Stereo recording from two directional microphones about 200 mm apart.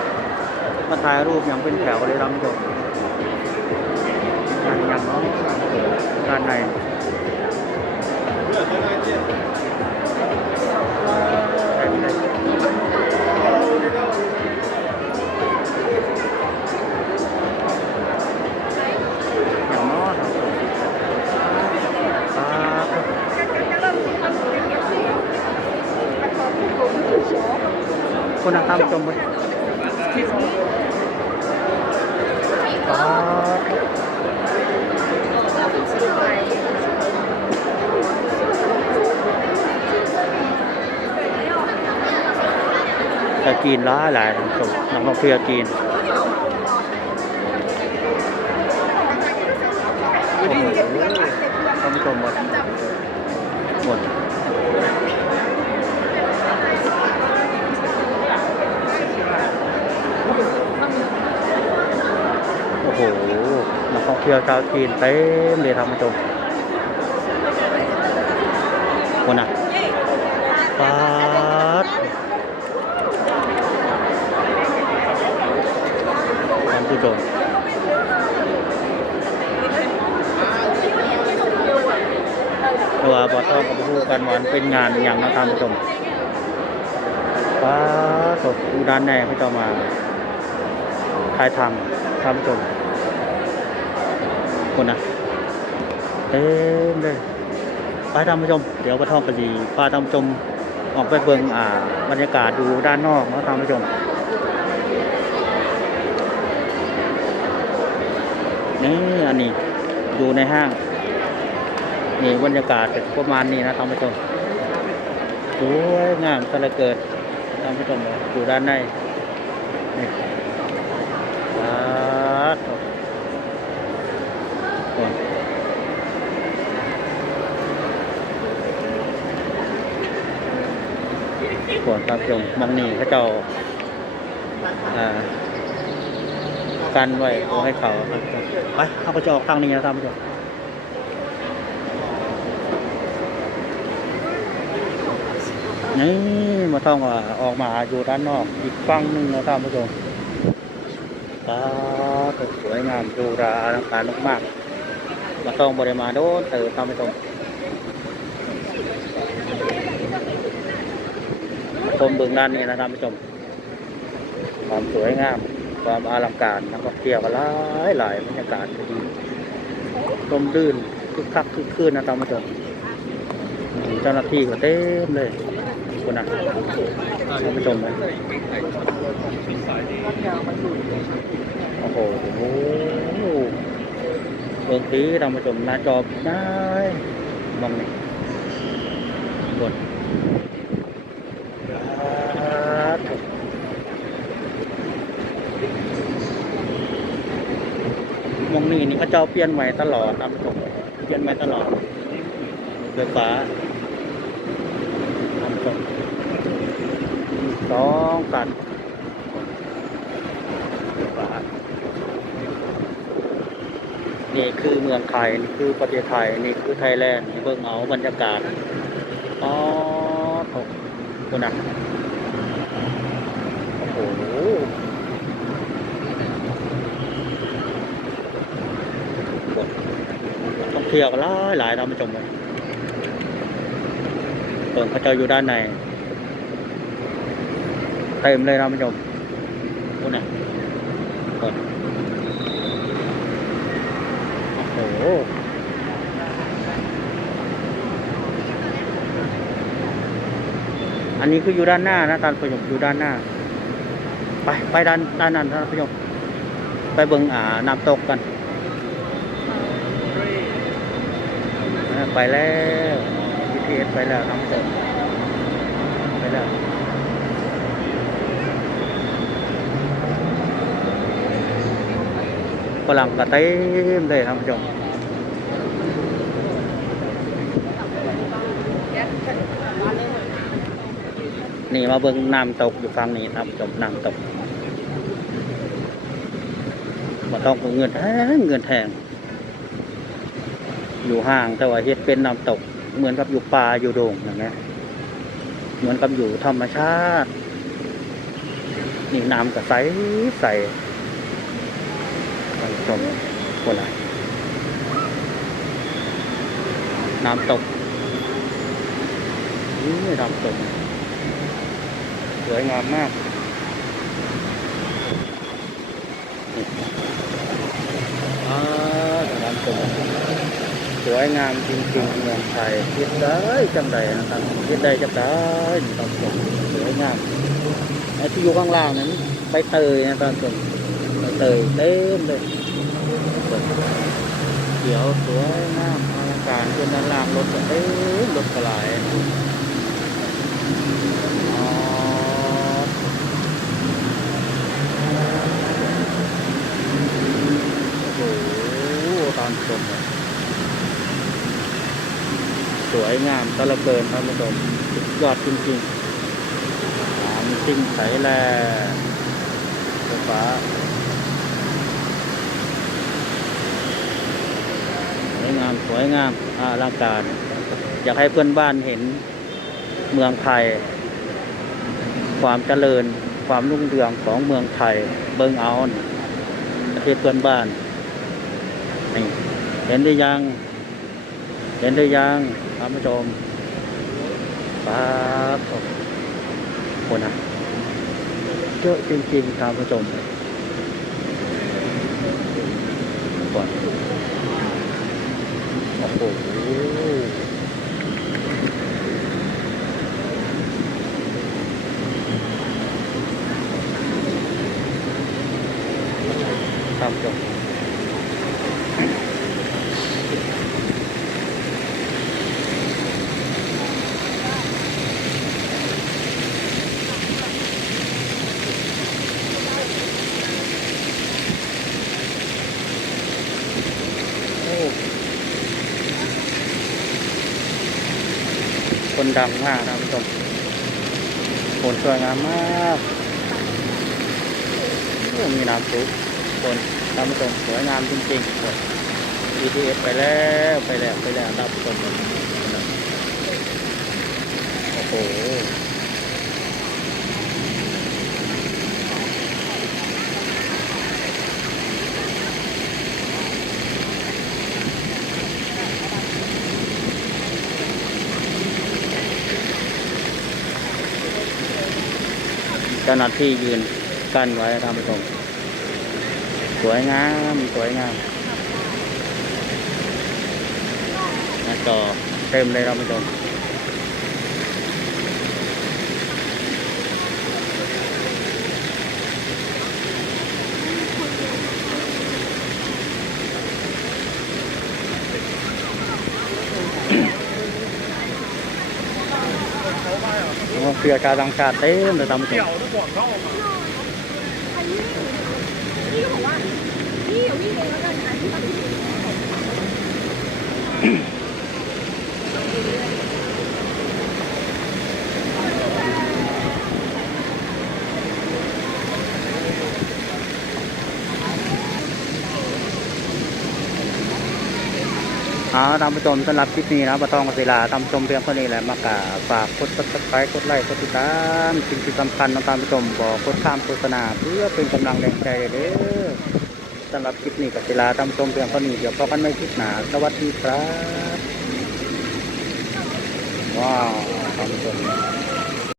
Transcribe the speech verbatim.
มาถ่ายรูปอย่างเป็นแถวเลยท่านผู้ชมงานอย่างน้องงานไหนคนนั่งตามชมไปแต่จีนล้าหลายท่านผู้ชมนักท่องเที่ยวจีนโอ้โหท่านผู้ชมหมดหมดโอ้โหนักท่องเที่ยวชาวจีนเต็มเลยท่านผู้ชมคนน่ะปาดท่านผู้ชมตัวบอทองกับผู้กันวันเป็นงานอย่างนะท่านผู้ชมปาดสดดูด้านในพี่ต่อมาถ่ายทำท่านผู้ชมคนน่ะเต็มเลยไปท่านผู้ชมเดี๋ยวกระท่อมกระดีพาท่านผู้ชมออกไปเบิ่งอ่าบรรยากาศดูด้านนอกนะท่านผู้ชมนี่อันนี้ดูในห้างนี่บรรยากาศประมาณนี้นะท่านผู้ชมสวยงามซะเหลือเกินท่านผู้ชมดูด้านในนี่ก่อนท่านผู้ชมมองนี่เขาเจ้ากันไว้ให้เขาไปเขาจะออกทางนี้นะท่านผู้ชมนี่มาต้องออกมาอยู่ด้านนอกอีกฝั่งหนึ่งนะท่านผู้ชมตาสวยงามดูราอลังการมากๆมาต้องบริมาโดนเติร์ท่านผู้ชมชมเบื้องด้านนี้นะท่านผู้ชมความสวยงามความอลังการนักท่องเที่ยวหลายหลายบรรยากาศดีร่มรื่นคึกคักคึกคืนนะท่านผู้ชมเจ้าหน้าที่ก็เต็มเลยคนน่ะท่านผู้ชมเลยโอ้โหเบื้องที่ท่านผู้ชมหน้าจอได้มองนี่บนมองนี่นี่เขาเจ้าเปลี่ยนใหม่ตลอดท่านผู้ชมเปลี่ยนใหม่ตลอดไฟฟ้าท่านผู้ชมสองกันไฟฟ้านี่คือเมืองไทยนี่คือประเทศไทยนี่คือไทยแลนด์เบิ่งเอาบรรยากาศอ๋อคุณน่ะโอ้โหต้องเที่ยวกันหลายหลายท่านผู้ชมเลยส่วนพระเจ้าอยู่ด้านในเต็มเลยท่านผู้ชมคุณน่ะโอ้โหอันนี้คืออยู่ด้านหน้านะท่านผู้ชมอยู่ด้านหน้าไปไปด้านด้านนั้นท่านผู้ชมไปเบิ่งอ่าน้ำตกกันไปแล้วบี ที เอส ไปแล้วท่านผู้ชมไปแล้วฝรั่งก็เต็มเลยท่านผู้ชม นี่มาเบิ่งน้ำตกอยู่ฝั่งนี้น้ำตกน้ำตกมาต้องเงินแทงเงินแทงอยู่ห่างแต่ว่าเฮ็ดเป็นน้ำตกเหมือนกับอยู่ป่าอยู่โด่งอย่างเงี้ยเหมือนกับอยู่ธรรมชาตินี่น้ำก็ใสใสชมคนไหนน้ำตกนี่น้ำตกสวยงามมากอ่าน้ำตกสวยงามจริงๆเมืองไทยคิดได้จังใดนะครับคิดได้จังได้น้ำตกสวยงามไอ้ที่อยู่ข้างล่างนั้นใบเตยนะตอนชมใบเตยเต็มเลยเขียวสวยงามอลังการจนด้านล่างรถเต็มรถกระไรตอนชมสวยงามตะละเกินท่านผู้ชมยอดจริงๆน้ำจริงใสแลไฟฟ้าสวยงามสวยงามอลังการอยากให้เพื่อนบ้านเห็นเมืองไทยความเจริญความรุ่งเรืองของเมืองไทยเบิ่งเอาประเทศเพื่อนบ้านเห็นได้ยังเห็นได้ยังท่านผู้ชมป๊าบคนอ่ะเยอะจริงๆท่านผู้ชมก่อนโอ้โหท่านผู้ชมคนดังมากนะผู้ชมคนสวยงามมากมีน้ำซุปคนท่านผู้ชมสวยงามจริงๆ บี ที เอส ไปแล้วไปแล้วไปแล้วท่านผู้ชมโอ้โหเจ้าหน้าที่ยืนกันไว้ท่านผู้ชมสวยงามสวยงามหน้าจอเต็มเลยท่านผู้ชมเสือการต่างชาติเต็มเลยท่านผู้ชมอ๋อท่านผู้ชมสำหรับคลิปนี้นะปะทองกศิลาท่านผู้ชมเพียงเท่านี้แหละมากราบฝากกดซับสไครต์กดไลค์กดติดตามสิ่งที่สำคัญนะท่านผู้ชมบอกกดข้ามโฆษณาเพื่อเป็นกำลังแรงใจเด้อสำหรับคลิปนี้กศิลาท่านผู้ชมเพียงเท่านี้เดี๋ยวพบกันใหม่คลิปหน้าสวัสดีครับว้าวท่านผู้ชม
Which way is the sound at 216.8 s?
25° left (ahead or behind).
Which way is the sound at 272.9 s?
20° left (ahead or behind).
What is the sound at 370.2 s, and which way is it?
Speech, 20° left (ahead or behind).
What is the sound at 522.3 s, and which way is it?
Speech, 15° left (ahead or behind).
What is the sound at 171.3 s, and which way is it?
Speech, 25° left (ahead or behind).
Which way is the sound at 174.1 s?
20° left (ahead or behind).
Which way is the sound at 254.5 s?
20° left (ahead or behind).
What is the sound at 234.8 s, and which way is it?
Speech, 25° left (ahead or behind).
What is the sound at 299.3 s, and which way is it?
Speech, 20° left (ahead or behind).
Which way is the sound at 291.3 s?
20° left (ahead or behind).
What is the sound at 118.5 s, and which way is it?
Speech, 20° left (ahead or behind).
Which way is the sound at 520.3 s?
10° left (ahead or behind).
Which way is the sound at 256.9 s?
20° left (ahead or behind).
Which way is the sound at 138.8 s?
35° left (ahead or behind).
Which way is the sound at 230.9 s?
30° left (ahead or behind).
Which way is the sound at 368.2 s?
25° left (ahead or behind).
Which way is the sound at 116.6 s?
25° left (ahead or behind).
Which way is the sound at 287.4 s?
20° left (ahead or behind).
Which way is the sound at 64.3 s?
20° left (ahead or behind).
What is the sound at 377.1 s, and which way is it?
Speech, 25° left (ahead or behind).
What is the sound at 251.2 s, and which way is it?
Speech, 15° left (ahead or behind).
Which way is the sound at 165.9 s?
20° left (ahead or behind).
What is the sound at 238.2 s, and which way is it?
Speech, 15° left (ahead or behind).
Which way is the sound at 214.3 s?
25° left (ahead or behind).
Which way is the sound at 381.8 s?
25° left (ahead or behind).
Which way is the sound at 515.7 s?
15° left (ahead or behind).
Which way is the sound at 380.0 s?
30° left (ahead or behind).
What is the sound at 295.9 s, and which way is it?
Speech, 20° left (ahead or behind).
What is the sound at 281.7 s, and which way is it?
Speech, 20° left (ahead or behind).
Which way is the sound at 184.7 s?
25° left (ahead or behind).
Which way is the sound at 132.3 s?
25° left (ahead or behind).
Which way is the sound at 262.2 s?
15° left (ahead or behind).